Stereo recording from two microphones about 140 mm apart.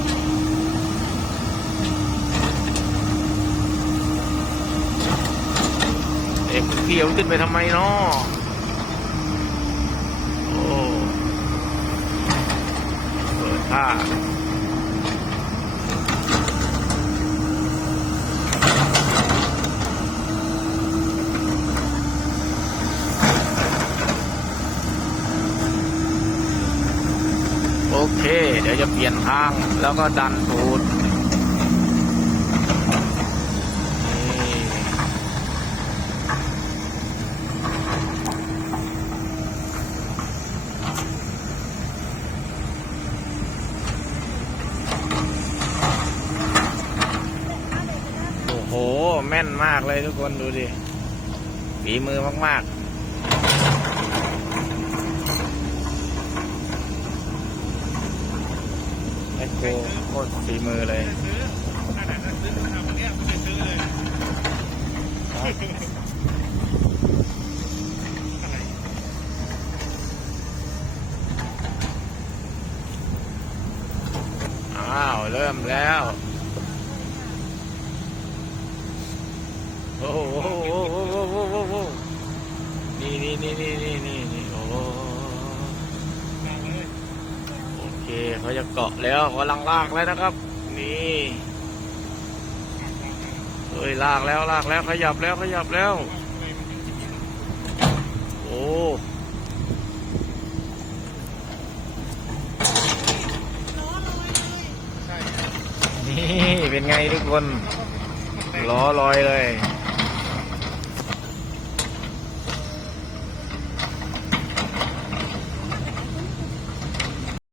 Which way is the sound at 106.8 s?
5° left (ahead or behind).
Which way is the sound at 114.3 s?
20° right (ahead or behind).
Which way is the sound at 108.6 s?
Centre (ahead or behind).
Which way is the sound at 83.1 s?
Centre (ahead or behind).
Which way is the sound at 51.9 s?
5° left (ahead or behind).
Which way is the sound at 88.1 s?
Centre (ahead or behind).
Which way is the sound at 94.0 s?
Centre (ahead or behind).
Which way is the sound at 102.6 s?
15° left (ahead or behind).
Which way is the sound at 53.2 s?
10° left (ahead or behind).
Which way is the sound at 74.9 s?
5° left (ahead or behind).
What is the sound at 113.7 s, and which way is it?
Engine, 20° right (ahead or behind).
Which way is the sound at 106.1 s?
5° right (ahead or behind).